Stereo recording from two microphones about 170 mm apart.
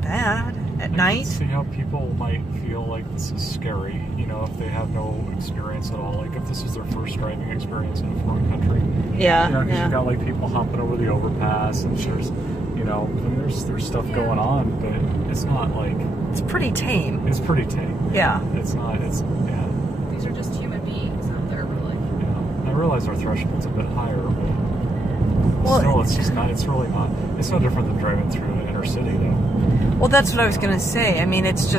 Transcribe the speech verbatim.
bad at I night. I can see how people might feel like this is scary, you know, if they have no experience at all. Like if this is their first driving experience in a foreign country. Yeah. You know, because yeah. you've got like people hopping over the overpass, and there's, you know, and there's there's stuff yeah. going on, but it's not like. It's pretty tame. It's pretty tame. Yeah. It's not. It's yeah. These are just human beings out there, really. Yeah. I realize our threshold's a bit higher, but. Well, Still, it's just not, it's really not, it's no different than driving through an inner city, though. Well, that's what I was going to say. I mean, it's just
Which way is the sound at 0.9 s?
20° left (ahead or behind).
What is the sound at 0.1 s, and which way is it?
Vehicle, 15° left (ahead or behind).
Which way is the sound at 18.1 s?
15° left (ahead or behind).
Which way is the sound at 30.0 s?
15° left (ahead or behind).